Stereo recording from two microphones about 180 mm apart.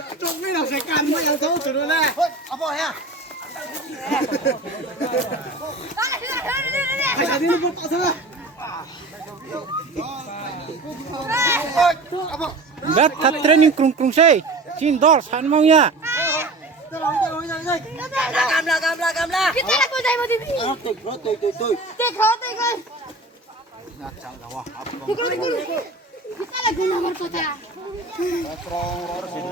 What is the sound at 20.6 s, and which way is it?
Speech, 30° left (ahead or behind).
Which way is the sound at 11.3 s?
15° right (ahead or behind).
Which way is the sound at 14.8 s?
40° right (ahead or behind).